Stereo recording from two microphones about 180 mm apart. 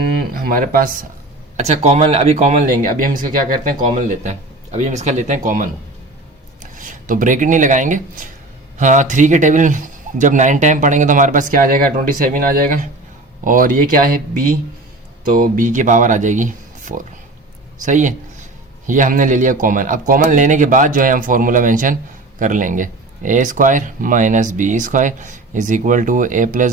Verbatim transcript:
हमारे पास अच्छा कॉमन, अभी कॉमन लेंगे, अभी हम इसका क्या करते हैं कॉमन लेते हैं, अभी हम इसका लेते हैं कॉमन, तो ब्रैकेट नहीं लगाएंगे। हाँ थ्री के टेबल जब नाइन टाइम पढ़ेंगे तो हमारे पास क्या आ जाएगा ट्वेंटी सेवन आ जाएगा, और ये क्या है बी, तो बी की पावर आ जाएगी फोर। सही है, ये हमने ले लिया कॉमन। अब कॉमन लेने के बाद जो है हम फॉर्मूला मेंशन कर लेंगे, ए square minus B square is equal to A plus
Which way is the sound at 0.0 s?
55° right (ahead or behind).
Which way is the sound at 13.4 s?
50° right (ahead or behind).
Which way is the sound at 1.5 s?
40° right (ahead or behind).